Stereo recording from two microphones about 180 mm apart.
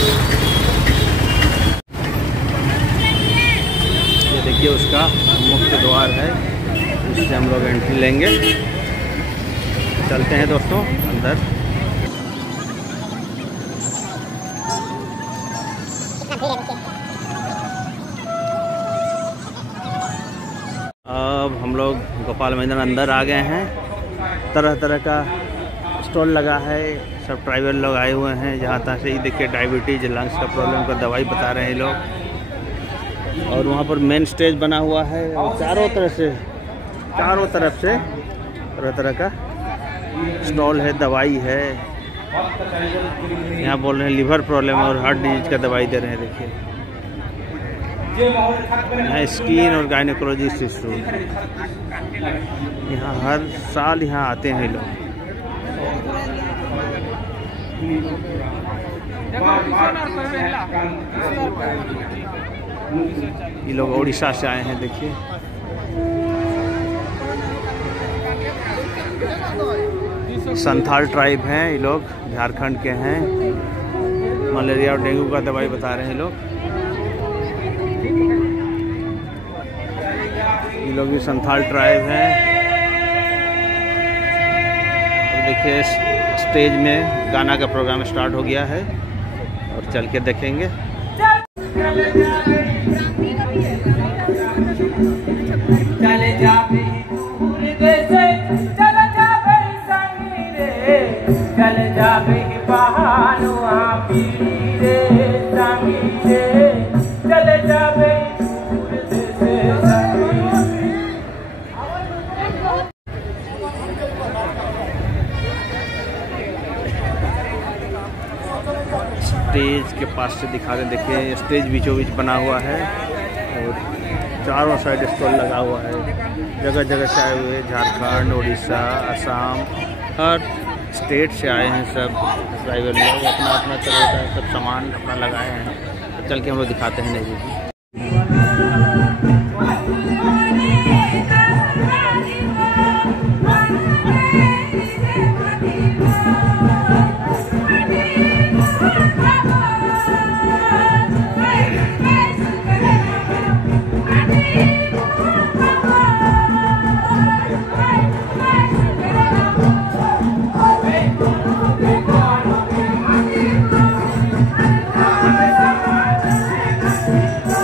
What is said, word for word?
ये देखिए उसका मुख्य द्वार है, इससे हम लोग एंट्री लेंगे। चलते हैं दोस्तों अंदर। अब हम लोग गोपाल मैदान अंदर आ गए हैं। तरह तरह का स्टॉल लगा है, सब ट्राइबल लोग आए हुए हैं। जहाँ तक से ये देखिए डायबिटीज, लंग्स का प्रॉब्लम का दवाई बता रहे हैं लोग। और वहाँ पर मेन स्टेज बना हुआ है, और चारों तरफ से चारों तरफ से तरह तरह का स्टॉल है, दवाई है। यहाँ बोल रहे हैं लीवर प्रॉब्लम और हार्ट डिजीज का दवाई दे रहे हैं। देखिए यहाँ स्किन और गायनेकोलॉजिस्ट इंस्टीट्यूट, यहाँ हर साल यहाँ आते हैं लोग। ये लोग उड़ीसा से आए हैं। देखिए संथाल ट्राइब हैं ये लोग, झारखंड के हैं। मलेरिया और डेंगू का दवाई बता रहे हैं लोग। ये लोग भी संथाल ट्राइब हैं। और देखिए स्टेज में गाना का प्रोग्राम स्टार्ट हो गया है, और चल के देखेंगे। चले जा चले जा बहानो पीरे संगीरे, चले जा स्टेज के पास से दिखा रहे। देखिए स्टेज बीचों बीच बना हुआ है, और चारों साइड स्टॉल लगा हुआ है। जगह जगह से आए हुए, झारखंड, उड़ीसा, असम, हर स्टेट से आए हैं सब ट्राइबल लोग। अपना अपना तरह का सब सामान अपना लगाए हैं। तो चल के हम लोग दिखाते हैं। नहीं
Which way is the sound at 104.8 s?
10° right (ahead or behind).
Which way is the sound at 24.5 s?
20° left (ahead or behind).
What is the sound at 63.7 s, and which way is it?
Speech, 10° left (ahead or behind).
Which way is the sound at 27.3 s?
10° left (ahead or behind).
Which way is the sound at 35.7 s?
20° right (ahead or behind).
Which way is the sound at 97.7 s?
30° right (ahead or behind).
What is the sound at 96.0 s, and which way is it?
Music, 55° right (ahead or behind).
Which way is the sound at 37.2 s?
25° left (ahead or behind).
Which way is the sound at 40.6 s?
15° left (ahead or behind).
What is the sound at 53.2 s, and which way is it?
Speech, 15° left (ahead or behind).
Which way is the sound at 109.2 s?
10° right (ahead or behind).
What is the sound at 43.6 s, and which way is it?
A man's voice, 5° left (ahead or behind).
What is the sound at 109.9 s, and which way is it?
Music, 10° left (ahead or behind).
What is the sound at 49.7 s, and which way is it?
Speech, 10° left (ahead or behind).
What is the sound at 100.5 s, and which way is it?
Carnatic music, 10° right (ahead or behind).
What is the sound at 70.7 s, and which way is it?
Speech, 10° left (ahead or behind).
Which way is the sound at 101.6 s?
15° right (ahead or behind).